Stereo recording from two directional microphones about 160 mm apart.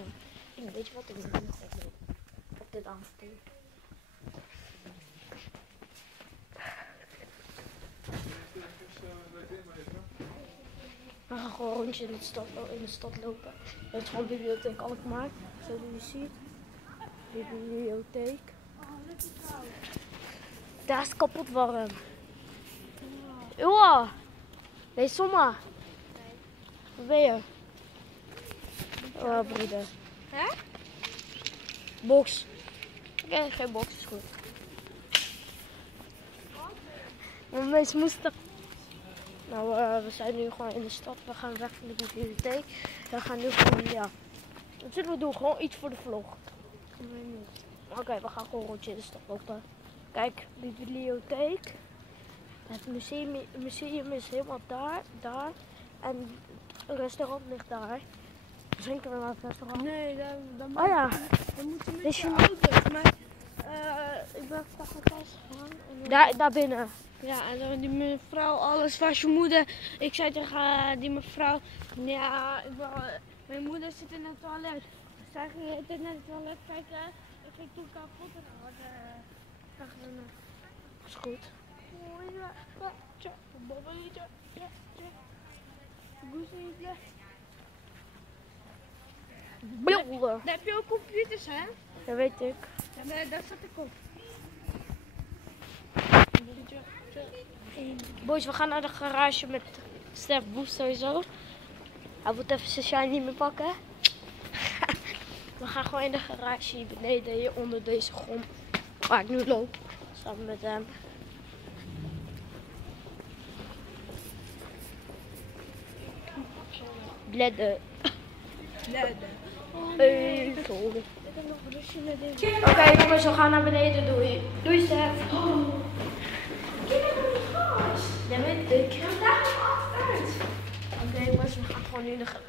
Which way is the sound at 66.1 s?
Centre (ahead or behind).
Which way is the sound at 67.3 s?
35° left (ahead or behind).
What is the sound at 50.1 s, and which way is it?
Speech, 10° left (ahead or behind).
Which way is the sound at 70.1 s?
40° left (ahead or behind).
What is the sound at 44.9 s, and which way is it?
Speech, 5° right (ahead or behind).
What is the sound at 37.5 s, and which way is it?
Speech, 15° left (ahead or behind).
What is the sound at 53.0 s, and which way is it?
Speech, 10° left (ahead or behind).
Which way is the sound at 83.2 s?
35° left (ahead or behind).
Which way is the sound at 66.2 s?
5° left (ahead or behind).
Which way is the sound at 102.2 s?
25° right (ahead or behind).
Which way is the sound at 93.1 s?
70° left (ahead or behind).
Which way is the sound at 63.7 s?
45° left (ahead or behind).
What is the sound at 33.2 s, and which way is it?
Speech, 35° left (ahead or behind).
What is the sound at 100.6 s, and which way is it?
Speech, 30° right (ahead or behind).